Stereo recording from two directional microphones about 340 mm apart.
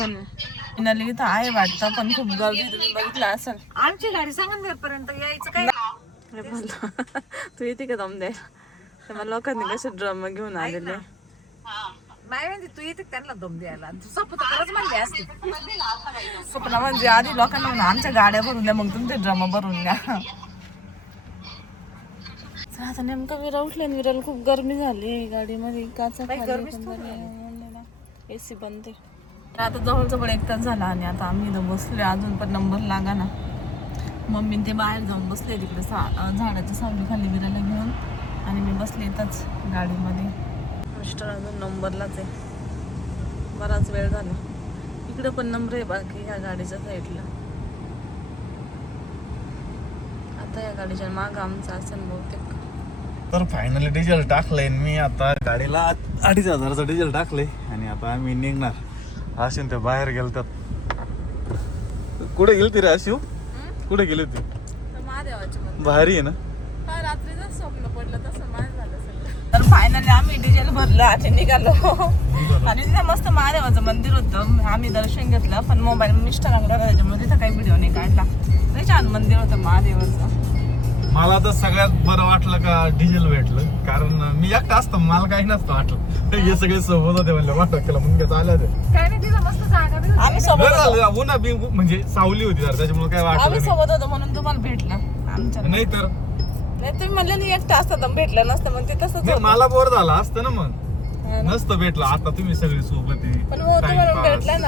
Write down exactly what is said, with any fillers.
Finally इथं आहे वाटतं, पण खूप गर्दी तुम्ही बघितलं असेल. आमची गाडी संगमनेर पर्यंत यायचं काय. तू येते का दम द्यायला? तेव्हा लोकांनी कसे ड्रम घेऊन आलेले. नाही म्हणजे तू येते त्यांना दम द्यायला. म्हणले असते स्वप्न म्हणजे आधी लोकांना म्हणून आमच्या गाड्या भरून द्या, मग तुमचे ड्रम भरून द्या. आता नेमकं विरा उठले, विराला खूप गरमी झाली गाडीमध्ये. काचा एसी बंद आहे. आता जवळजवळ एक तास झाला आणि आता आम्ही इथं बसले, अजून पण नंबर लागा ना. मम्मी ते बाहेर जाऊन बसले तिकडे सा झाडाच्या सावली खाली विराला घेऊन, आणि मी बसले इथंच गाडीमध्ये. मिस्टर अजून नंबरलाच आहे, बराच वेळ झाला. इकडे पण नंबर आहे बाकी ह्या गाडीच्या साईडला. आता या गाडीच्या माग आमचा असेल बहुतेक. तर फायनली डिझेल टाकलंय मी आता गाडीला. अडीच हजाराचं डिझेल टाकलंय आणि आता आम्ही निघणार. आशिन ते बाहेर गेलतात. कुठे गेलती रे आशिव? कुठे गेली होती? भारी आहे ना. रात्रीच स्वप्न पडलं तसं माझं झालं सगळं. तर फायनली आम्ही डिझेल भरलं आणि निघालो. आणि तिथे मस्त महादेवाचं मंदिर होतं, आम्ही दर्शन घेतलं. पण मोबाईल मिस्टरांकडे त्याच्यामध्ये तिथं काही व्हिडिओ नाही काढला. लई छान मंदिर होतं महादेवाचं. मला तर सगळ्यात बरं वाटलं का डिझेल भेटलं, कारण मी एकटा असतो मला काही नसतं वाटलं. हे सगळे सोबत होते म्हणलं वाटत केला मुंग्या चालल्या ते. काय नाही तिथं मस्त जागा बी होती. आम्ही सोबत होतो. उन्हा बी म्हणजे सावली होती जरा, त्याच्यामुळे काय वाटलं. आम्ही सोबत होतो म्हणून तुम्हाला भेटलं. आमच्या नाही तर नाही तुम्ही म्हणले नाही एकटा असता तर भेटलं नसतं. मग ते तसंच मला बोर झाला असतं ना, मग नसतं भेटलं. आता तुम्ही सगळे सोबत आहे पण हो तुम्हाला भेटलं ना.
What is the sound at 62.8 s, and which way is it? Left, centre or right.
Speech, centre.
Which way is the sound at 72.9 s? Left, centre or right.
Centre.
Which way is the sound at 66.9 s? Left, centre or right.
Centre.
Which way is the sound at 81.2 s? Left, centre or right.
Centre.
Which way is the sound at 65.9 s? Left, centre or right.
Centre.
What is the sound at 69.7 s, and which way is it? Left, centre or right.
Speech, centre.